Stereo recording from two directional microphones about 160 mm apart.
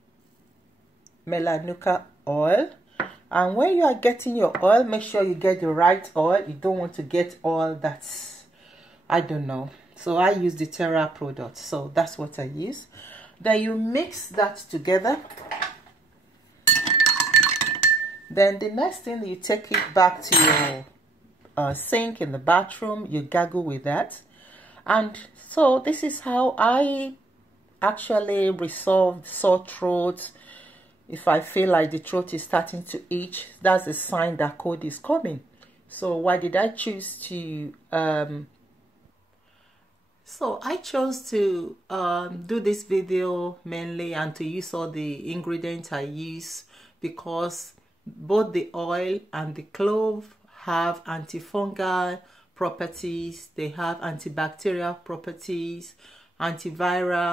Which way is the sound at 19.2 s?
30° left (ahead or behind).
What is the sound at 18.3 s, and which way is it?
Speech, 20° left (ahead or behind).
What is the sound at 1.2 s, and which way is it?
Speech, 15° left (ahead or behind).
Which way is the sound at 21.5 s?
10° left (ahead or behind).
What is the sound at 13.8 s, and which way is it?
Speech, 20° left (ahead or behind).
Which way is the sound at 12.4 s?
25° left (ahead or behind).